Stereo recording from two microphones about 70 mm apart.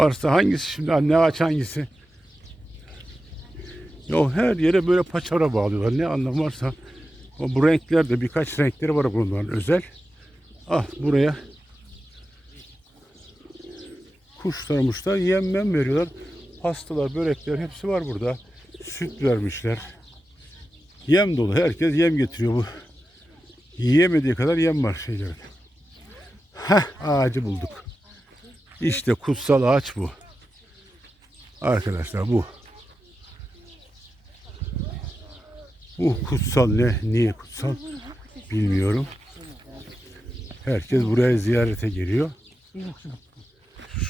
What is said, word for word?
Varsa hangisi şimdi, ne ağaç hangisi? Ya her yere böyle paçavra bağlıyorlar. Ne anlam varsa. O bu renklerde birkaç renkleri var bunların özel. Ah buraya kuşlar muşlar yem mem veriyorlar. Pastalar, börekler hepsi var burada. Süt vermişler. Yem dolu. Herkes yem getiriyor bu. Yiyemediği kadar yem var şeylerde. Heh, ağacı bulduk. İşte kutsal ağaç bu. Arkadaşlar bu. Bu kutsal ne? Niye kutsal? Bilmiyorum. Herkes buraya ziyarete geliyor.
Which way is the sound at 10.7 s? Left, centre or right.
Centre.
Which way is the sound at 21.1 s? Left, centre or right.
Left.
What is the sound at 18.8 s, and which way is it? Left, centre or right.
Speech, left.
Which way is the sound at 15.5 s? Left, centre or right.
Left.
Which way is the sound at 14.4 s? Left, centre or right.
Left.